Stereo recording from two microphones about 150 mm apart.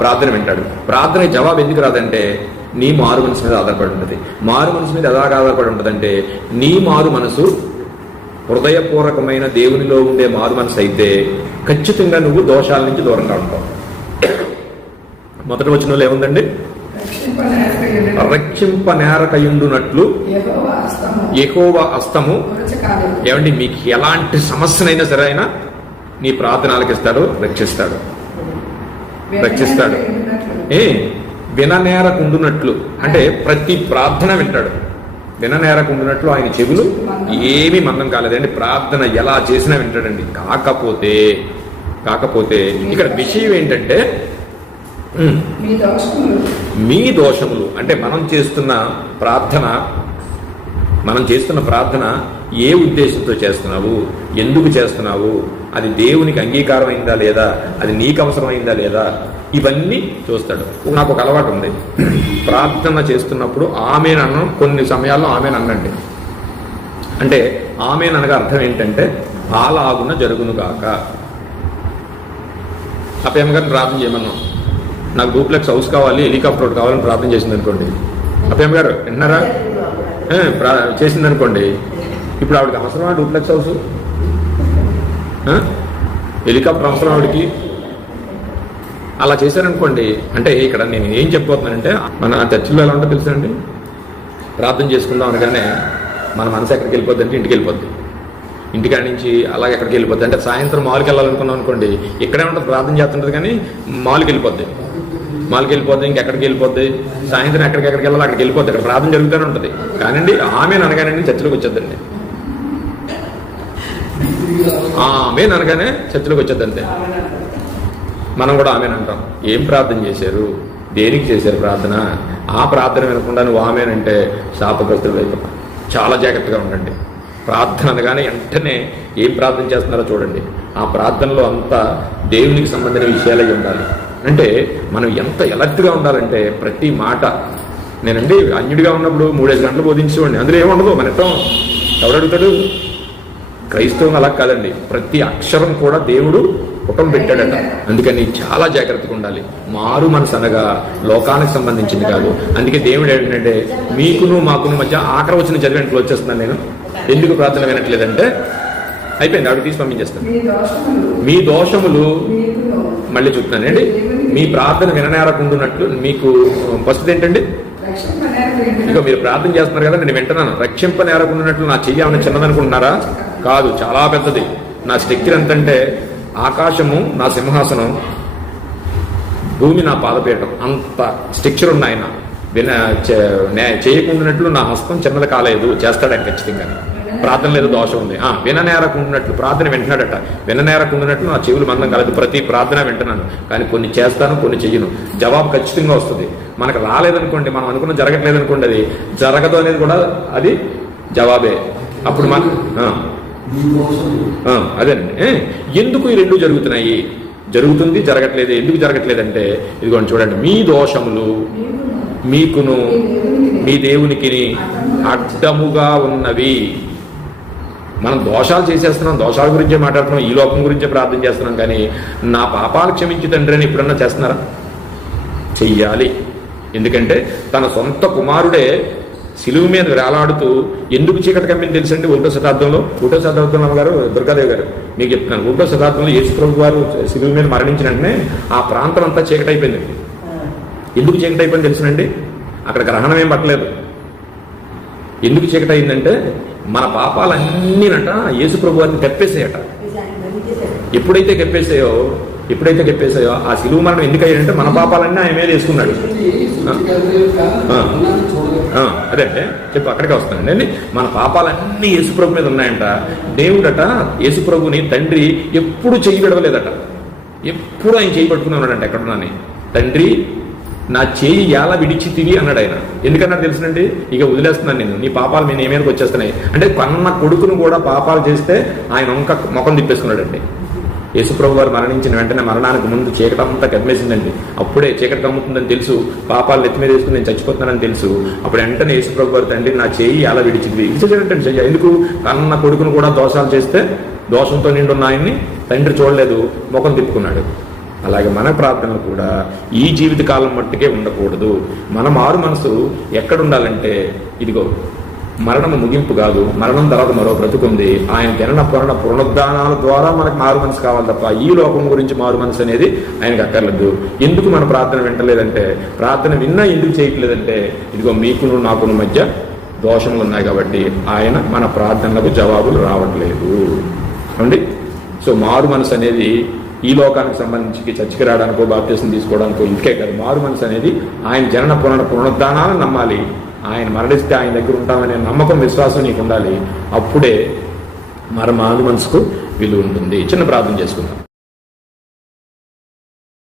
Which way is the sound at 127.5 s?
5° right (ahead or behind).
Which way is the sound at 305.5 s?
15° right (ahead or behind).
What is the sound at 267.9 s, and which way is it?
A man's voice, 10° right (ahead or behind).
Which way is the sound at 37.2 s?
5° right (ahead or behind).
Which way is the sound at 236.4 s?
20° right (ahead or behind).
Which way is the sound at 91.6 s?
10° right (ahead or behind).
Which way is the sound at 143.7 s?
15° right (ahead or behind).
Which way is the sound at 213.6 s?
15° right (ahead or behind).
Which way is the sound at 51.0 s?
15° right (ahead or behind).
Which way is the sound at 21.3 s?
10° right (ahead or behind).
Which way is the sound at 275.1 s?
10° right (ahead or behind).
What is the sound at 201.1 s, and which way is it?
A man's voice, 10° right (ahead or behind).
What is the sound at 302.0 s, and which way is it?
A man's voice, 15° right (ahead or behind).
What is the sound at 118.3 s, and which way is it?
A man's voice, 10° right (ahead or behind).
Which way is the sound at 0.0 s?
15° right (ahead or behind).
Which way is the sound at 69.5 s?
15° right (ahead or behind).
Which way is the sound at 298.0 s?
15° right (ahead or behind).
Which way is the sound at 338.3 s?
10° right (ahead or behind).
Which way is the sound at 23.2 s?
10° right (ahead or behind).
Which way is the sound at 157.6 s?
Centre (ahead or behind).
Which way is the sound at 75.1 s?
10° right (ahead or behind).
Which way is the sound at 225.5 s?
15° right (ahead or behind).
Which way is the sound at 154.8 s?
5° right (ahead or behind).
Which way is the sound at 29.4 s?
10° right (ahead or behind).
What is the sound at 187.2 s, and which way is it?
A man's voice, 5° right (ahead or behind).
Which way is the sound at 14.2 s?
10° right (ahead or behind).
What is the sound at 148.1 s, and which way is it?
A man's voice, 5° right (ahead or behind).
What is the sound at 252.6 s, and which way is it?
A man's voice, 10° right (ahead or behind).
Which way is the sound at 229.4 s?
5° right (ahead or behind).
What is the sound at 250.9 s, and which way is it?
A man's voice, 10° right (ahead or behind).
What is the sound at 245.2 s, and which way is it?
A man's voice, 10° right (ahead or behind).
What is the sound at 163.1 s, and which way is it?
A man's voice, 10° right (ahead or behind).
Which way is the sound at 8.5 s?
10° right (ahead or behind).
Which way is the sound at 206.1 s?
10° right (ahead or behind).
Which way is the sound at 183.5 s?
10° right (ahead or behind).